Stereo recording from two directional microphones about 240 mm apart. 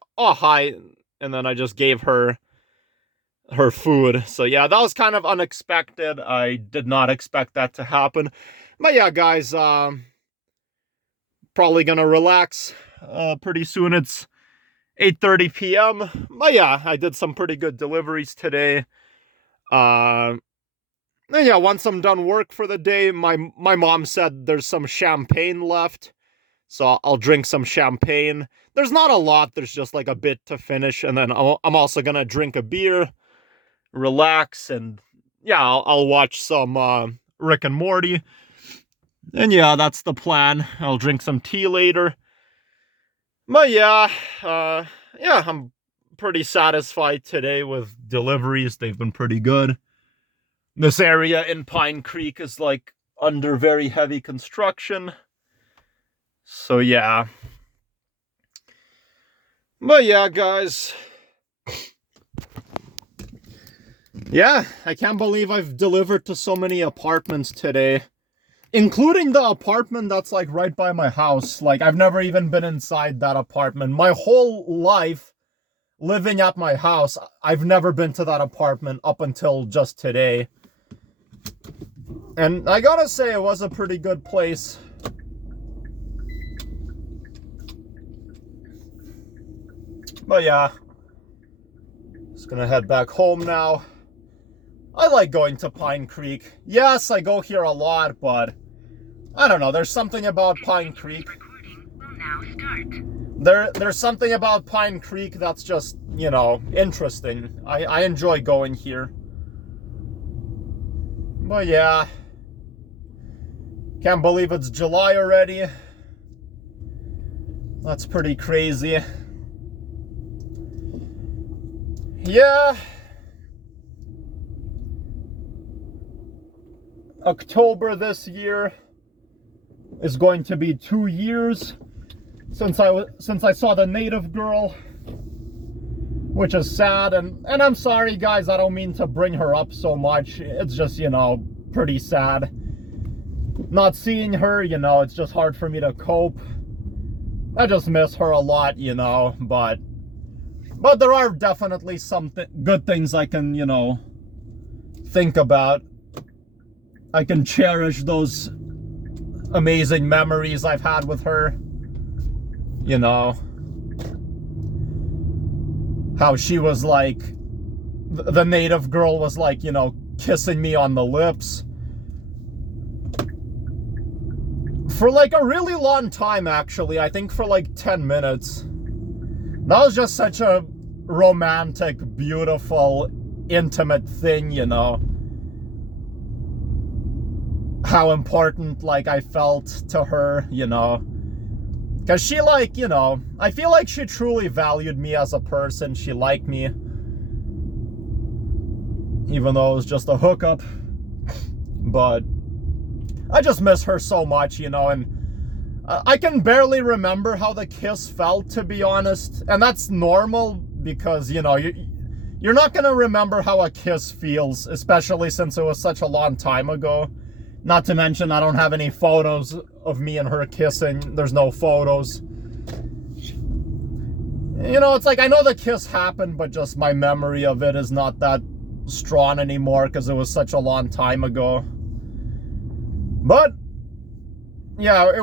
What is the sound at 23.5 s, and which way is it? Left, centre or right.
Speech, right.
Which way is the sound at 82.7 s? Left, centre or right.
Centre.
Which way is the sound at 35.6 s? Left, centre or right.
Right.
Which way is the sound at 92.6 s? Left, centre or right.
Centre.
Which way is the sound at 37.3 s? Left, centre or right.
Centre.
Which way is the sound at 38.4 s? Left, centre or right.
Right.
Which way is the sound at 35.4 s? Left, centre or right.
Centre.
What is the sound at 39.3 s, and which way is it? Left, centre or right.
Speech, right.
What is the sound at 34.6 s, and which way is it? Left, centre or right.
Speech, centre.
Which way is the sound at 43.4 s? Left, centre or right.
Right.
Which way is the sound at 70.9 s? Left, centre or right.
Centre.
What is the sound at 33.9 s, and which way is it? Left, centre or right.
Speech, centre.